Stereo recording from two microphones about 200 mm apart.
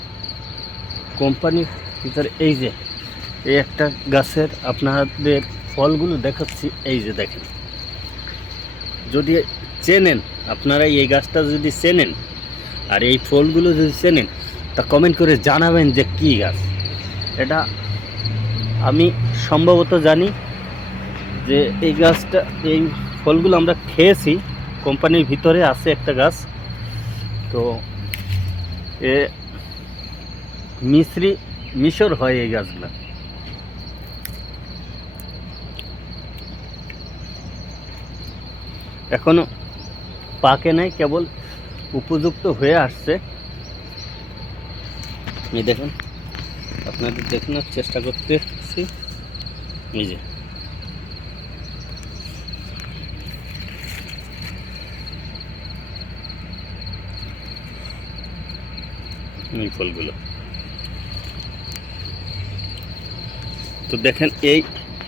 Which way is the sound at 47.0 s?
30° left (ahead or behind).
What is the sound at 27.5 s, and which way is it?
Speech, 5° left (ahead or behind).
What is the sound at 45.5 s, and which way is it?
Cricket, 25° left (ahead or behind).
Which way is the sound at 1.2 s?
15° left (ahead or behind).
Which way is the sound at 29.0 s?
5° right (ahead or behind).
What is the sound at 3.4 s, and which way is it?
Cricket, centre (ahead or behind).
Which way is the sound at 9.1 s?
25° left (ahead or behind).